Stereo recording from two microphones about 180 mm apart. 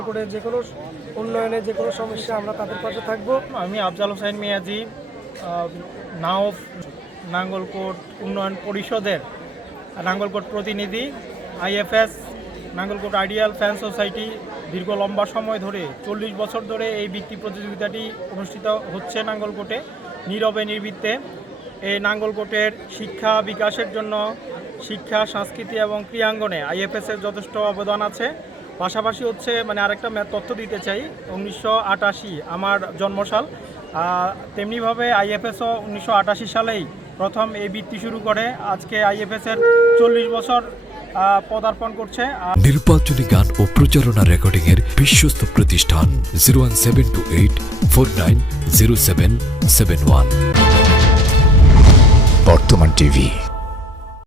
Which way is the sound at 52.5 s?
Centre (ahead or behind).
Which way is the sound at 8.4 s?
5° right (ahead or behind).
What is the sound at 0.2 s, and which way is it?
Speech, 10° right (ahead or behind).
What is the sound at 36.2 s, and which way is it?
Speech, 10° right (ahead or behind).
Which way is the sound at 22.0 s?
10° right (ahead or behind).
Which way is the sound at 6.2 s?
5° right (ahead or behind).